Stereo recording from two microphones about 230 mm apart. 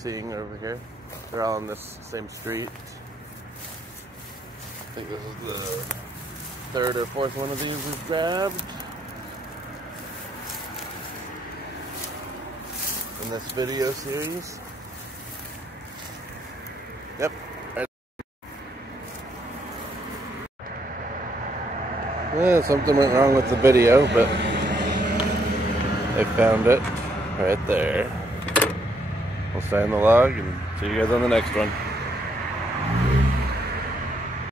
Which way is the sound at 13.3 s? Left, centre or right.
Centre.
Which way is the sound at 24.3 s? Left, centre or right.
Right.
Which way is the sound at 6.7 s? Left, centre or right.
Centre.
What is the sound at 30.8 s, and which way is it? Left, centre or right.
Speech, centre.